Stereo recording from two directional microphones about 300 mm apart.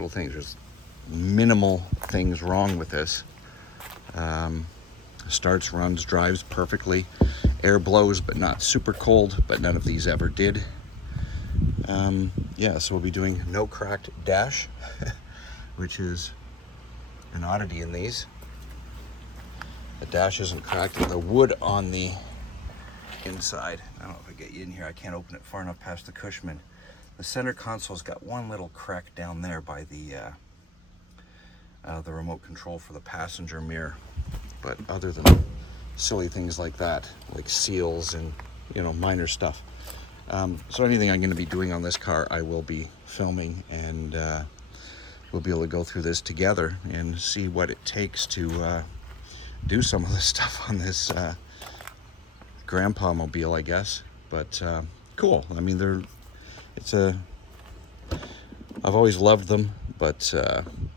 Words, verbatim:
things. There's minimal things wrong with this. Um, starts, runs, drives perfectly. Air blows, but not super cold, but none of these ever did. Um, yeah, so we'll be doing no cracked dash, which is an oddity in these. The dash isn't cracked, and the wood on the inside, I don't know if I get you in here, I can't open it far enough past the Cushman. The center console's got one little crack down there by the uh, uh, the remote control for the passenger mirror. But other than silly things like that, like seals and, you know, minor stuff. Um, so anything I'm going to be doing on this car, I will be filming, and uh, we'll be able to go through this together and see what it takes to uh, do some of this stuff on this uh, grandpa mobile, I guess. But uh, cool. I mean, they're it's a I've always loved them, but uh,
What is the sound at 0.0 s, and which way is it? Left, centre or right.
Speech, centre.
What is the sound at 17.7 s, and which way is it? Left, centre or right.
Speech, centre.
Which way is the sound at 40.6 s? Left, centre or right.
Left.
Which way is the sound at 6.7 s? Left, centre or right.
Centre.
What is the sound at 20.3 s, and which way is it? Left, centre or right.
Speech, centre.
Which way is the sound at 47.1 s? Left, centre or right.
Left.